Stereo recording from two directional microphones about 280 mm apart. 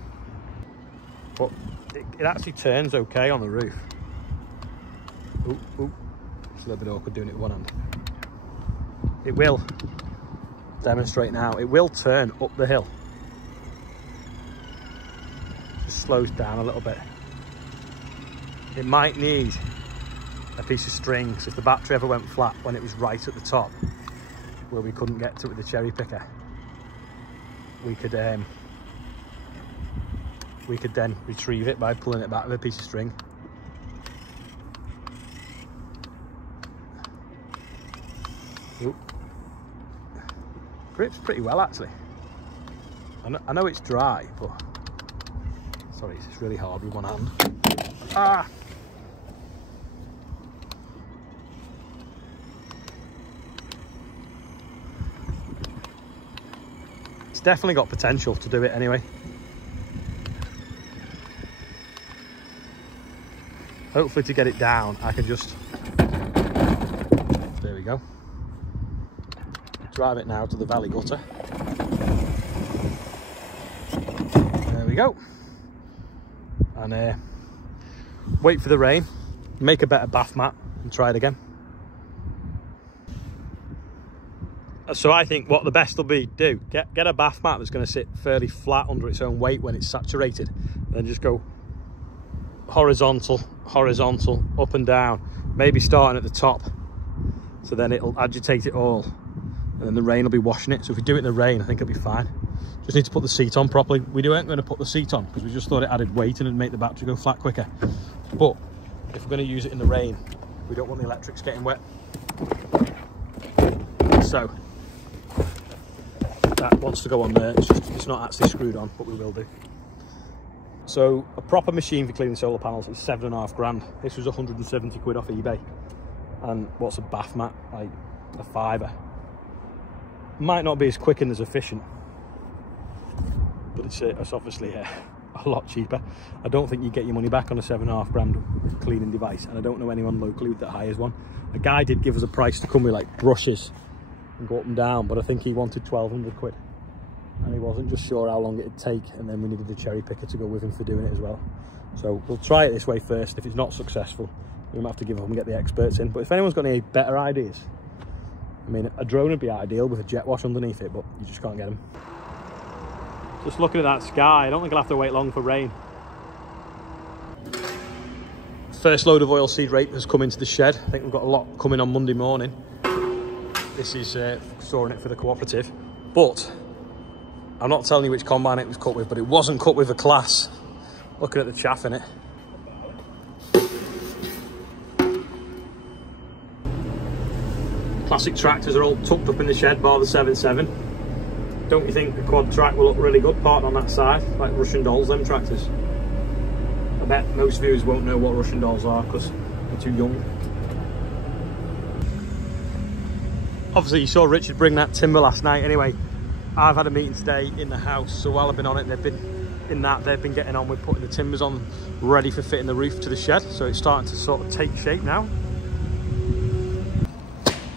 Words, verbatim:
But it, it actually turns okay on the roof. Ooh, ooh. It's a little bit awkward doing it with one hand. It will demonstrate now. It will turn up the hill. Just slows down a little bit. It might need a piece of string, so if the battery ever went flat when it was right at the top, where we couldn't get to it with the cherry picker, we could um, we could then retrieve it by pulling it back with a piece of string. Ooh. Grips pretty well actually. I know, I know it's dry, but sorry, it's just really hard with one hand. Ah! It's definitely got potential to do it anyway. Hopefully to get it down, I can just, there we go, drive it now to the valley gutter. There we go. And uh, wait for the rain, make a better bath mat and try it again. So I think what the best will be, do, get, get a bath mat that's going to sit fairly flat under its own weight when it's saturated. Then just go horizontal, horizontal, up and down, maybe starting at the top. So then it'll agitate it all. And then the rain will be washing it. So if we do it in the rain, I think it'll be fine. Just need to put the seat on properly. We weren't going to put the seat on because we just thought it added weight and it'd make the battery go flat quicker. But if we're going to use it in the rain, we don't want the electrics getting wet. So that wants to go on there. It's just, it's not actually screwed on, but we will do. So a proper machine for cleaning solar panels is seven and a half grand. This was one hundred and seventy quid off eBay. And what's a bath mat? Like a fiver. Might not be as quick and as efficient, but it's, uh, it's obviously uh, a lot cheaper. I don't think you get your money back on a seven and a half grand cleaning device, and I don't know anyone locally that hires one. A guy did give us a price to come with like brushes and go up and down, but I think he wanted twelve hundred quid, and he wasn't just sure how long it'd take, and then we needed a cherry picker to go with him for doing it as well. So we'll try it this way first. If it's not successful, we might have to give up and get the experts in. But if anyone's got any better ideas, I mean, a drone would be ideal with a jet wash underneath it, but you just can't get them. Just looking at that sky, I don't think I'll have to wait long for rain. First load of oilseed rape has come into the shed. I think we've got a lot coming on Monday morning. This is uh, storing it for the cooperative. But I'm not telling you which combine it was cut with, but it wasn't cut with a Claas. Looking at the chaff in it. Classic tractors are all tucked up in the shed, bar the seven seven. Don't you think the quad track will look really good parked on that side, like Russian dolls, them tractors? I bet most viewers won't know what Russian dolls are because they're too young. Obviously you saw Richard bring that timber last night anyway. I've had a meeting today in the house, so while I've been on it, they've been in that, they've been getting on with putting the timbers on, ready for fitting the roof to the shed. So it's starting to sort of take shape now.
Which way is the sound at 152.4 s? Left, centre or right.
Centre.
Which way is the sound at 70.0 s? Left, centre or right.
Centre.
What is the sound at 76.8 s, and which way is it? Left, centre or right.
Speech, centre.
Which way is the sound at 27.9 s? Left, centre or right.
Centre.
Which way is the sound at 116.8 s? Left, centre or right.
Left.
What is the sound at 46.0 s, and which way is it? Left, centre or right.
Speech, centre.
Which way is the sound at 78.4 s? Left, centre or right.
Centre.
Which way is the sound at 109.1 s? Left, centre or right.
Left.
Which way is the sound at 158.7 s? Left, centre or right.
Centre.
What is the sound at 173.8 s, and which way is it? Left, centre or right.
A man's voice, centre.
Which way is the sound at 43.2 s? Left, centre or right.
Centre.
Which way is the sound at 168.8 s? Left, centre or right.
Centre.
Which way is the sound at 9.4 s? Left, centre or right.
Centre.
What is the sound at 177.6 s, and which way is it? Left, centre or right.
Speech, centre.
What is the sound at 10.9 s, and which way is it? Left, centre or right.
Speech, centre.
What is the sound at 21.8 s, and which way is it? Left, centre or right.
Speech, centre.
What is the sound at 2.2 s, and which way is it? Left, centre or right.
Speech, centre.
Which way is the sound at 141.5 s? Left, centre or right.
Centre.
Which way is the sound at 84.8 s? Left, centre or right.
Centre.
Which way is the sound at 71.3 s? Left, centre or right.
Centre.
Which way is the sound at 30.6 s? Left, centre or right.
Centre.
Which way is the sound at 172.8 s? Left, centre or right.
Centre.